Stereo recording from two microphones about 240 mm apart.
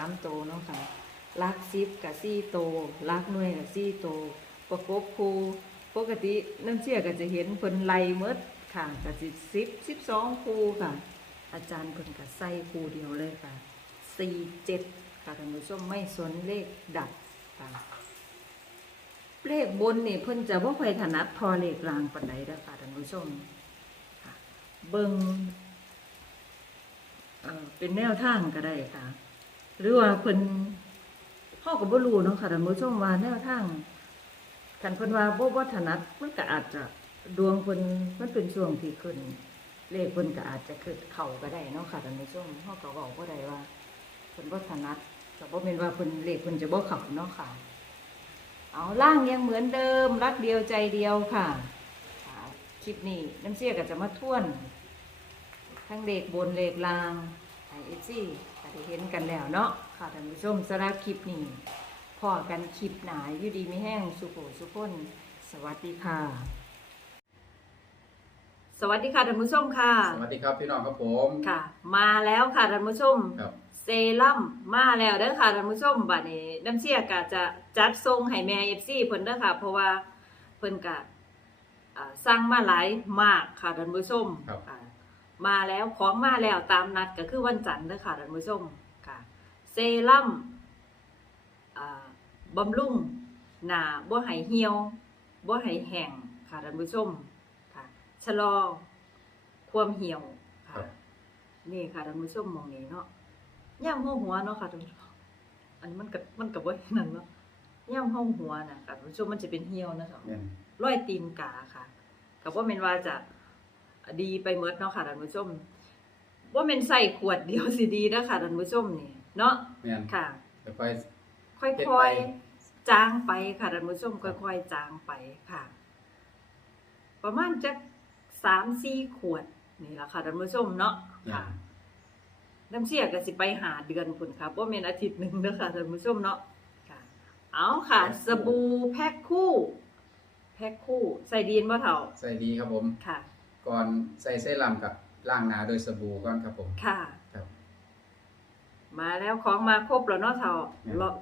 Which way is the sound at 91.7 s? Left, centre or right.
Centre.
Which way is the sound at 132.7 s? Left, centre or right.
Centre.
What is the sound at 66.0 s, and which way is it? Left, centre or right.
A woman's voice, centre.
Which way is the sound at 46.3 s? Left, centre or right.
Centre.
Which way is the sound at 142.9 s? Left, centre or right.
Centre.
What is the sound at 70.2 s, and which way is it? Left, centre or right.
Speech, centre.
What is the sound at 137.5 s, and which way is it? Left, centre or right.
A woman's voice, centre.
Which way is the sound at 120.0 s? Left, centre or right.
Centre.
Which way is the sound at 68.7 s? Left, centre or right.
Centre.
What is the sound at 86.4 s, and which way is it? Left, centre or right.
A woman's voice, centre.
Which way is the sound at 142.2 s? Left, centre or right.
Centre.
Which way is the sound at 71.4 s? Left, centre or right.
Centre.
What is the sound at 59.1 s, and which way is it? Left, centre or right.
A woman's voice, centre.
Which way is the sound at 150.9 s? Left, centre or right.
Centre.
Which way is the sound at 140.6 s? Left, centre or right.
Centre.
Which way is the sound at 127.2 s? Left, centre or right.
Centre.